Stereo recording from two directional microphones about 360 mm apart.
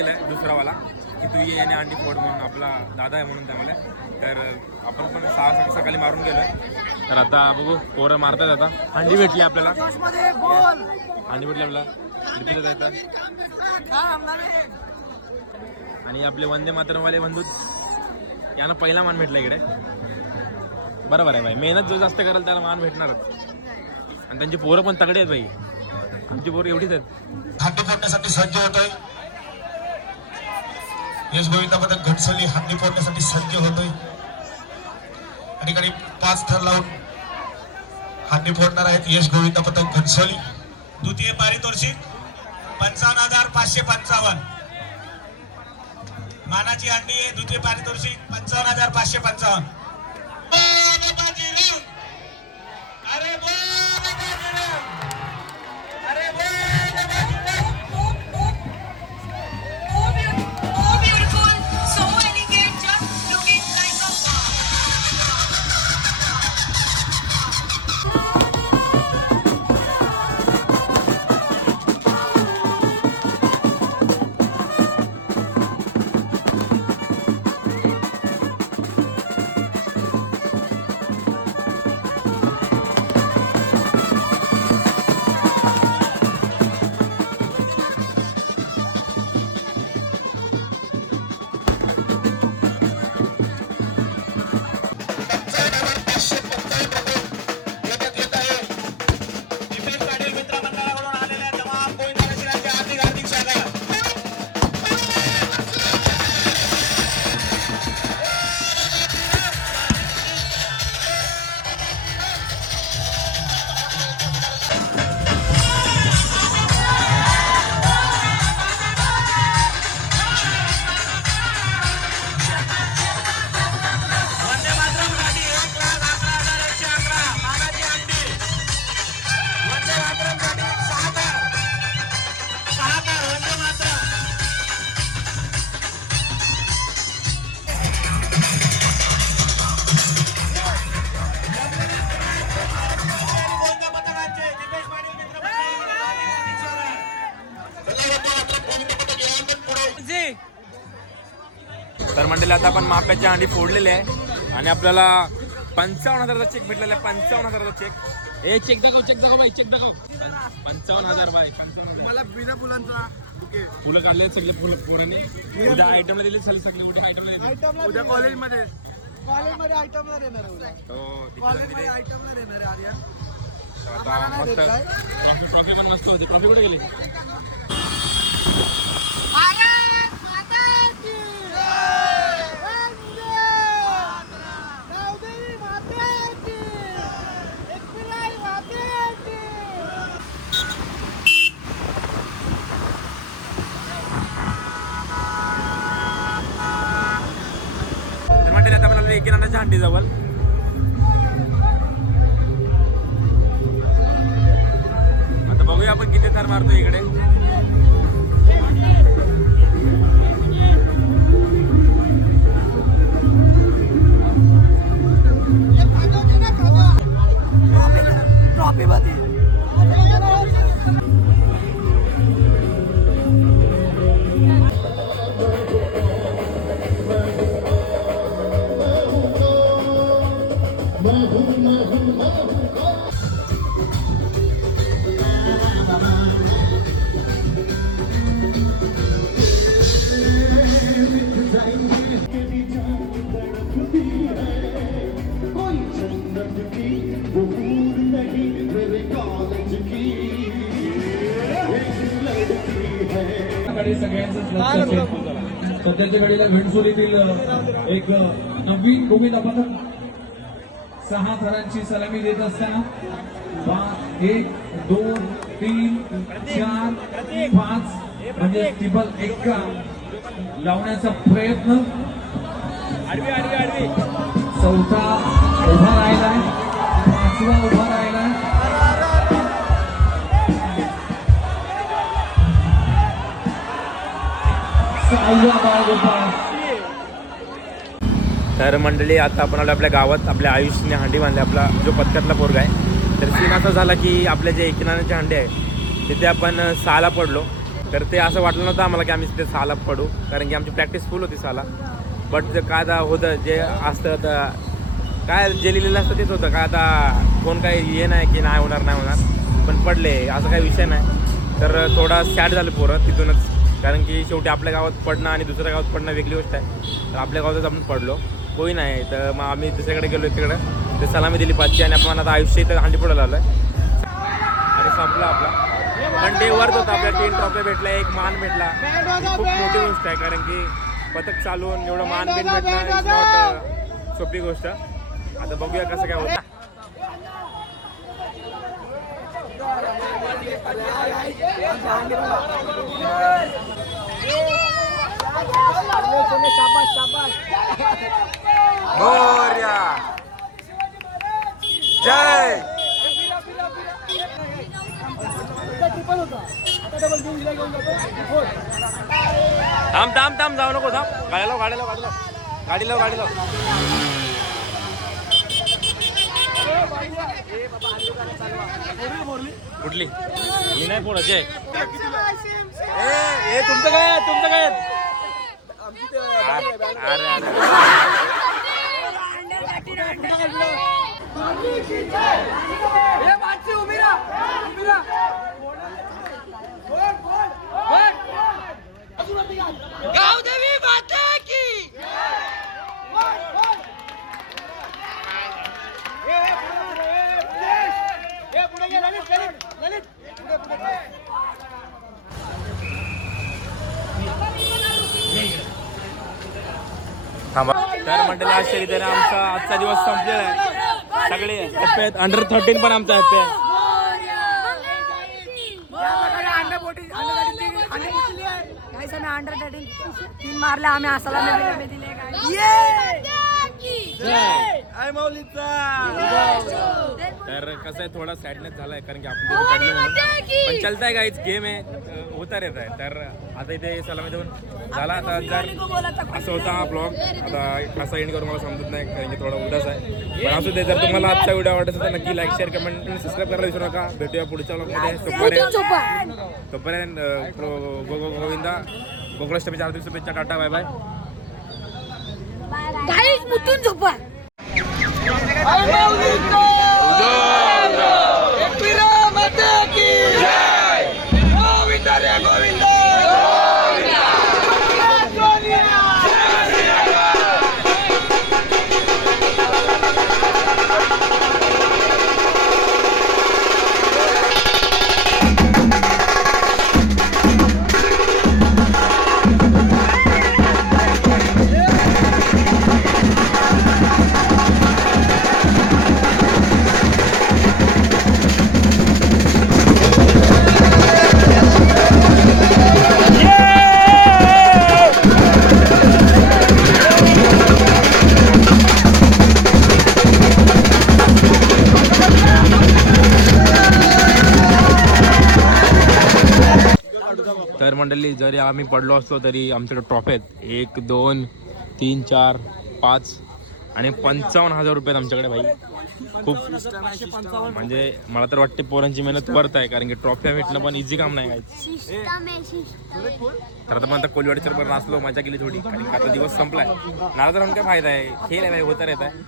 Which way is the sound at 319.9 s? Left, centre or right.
Centre.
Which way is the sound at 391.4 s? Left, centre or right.
Centre.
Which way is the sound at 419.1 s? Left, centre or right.
Centre.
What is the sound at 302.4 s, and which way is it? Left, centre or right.
Speech, centre.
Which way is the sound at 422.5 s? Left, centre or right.
Centre.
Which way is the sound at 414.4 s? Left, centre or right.
Centre.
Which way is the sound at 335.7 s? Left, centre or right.
Centre.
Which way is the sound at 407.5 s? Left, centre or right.
Centre.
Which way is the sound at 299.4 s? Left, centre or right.
Centre.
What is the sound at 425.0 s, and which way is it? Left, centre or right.
Speech, centre.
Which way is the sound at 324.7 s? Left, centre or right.
Centre.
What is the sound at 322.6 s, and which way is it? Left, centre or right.
Speech, centre.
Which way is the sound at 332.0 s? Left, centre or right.
Centre.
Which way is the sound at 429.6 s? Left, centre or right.
Centre.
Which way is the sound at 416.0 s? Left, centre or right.
Centre.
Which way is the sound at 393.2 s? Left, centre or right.
Left.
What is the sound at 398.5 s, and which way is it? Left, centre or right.
Run, centre.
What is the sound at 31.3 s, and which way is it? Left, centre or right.
A man's voice, centre.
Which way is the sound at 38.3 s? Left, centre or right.
Centre.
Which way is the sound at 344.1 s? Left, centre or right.
Left.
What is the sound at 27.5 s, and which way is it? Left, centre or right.
A man's voice, centre.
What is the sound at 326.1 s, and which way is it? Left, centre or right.
Speech, centre.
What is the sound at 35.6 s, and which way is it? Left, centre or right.
A man's voice, centre.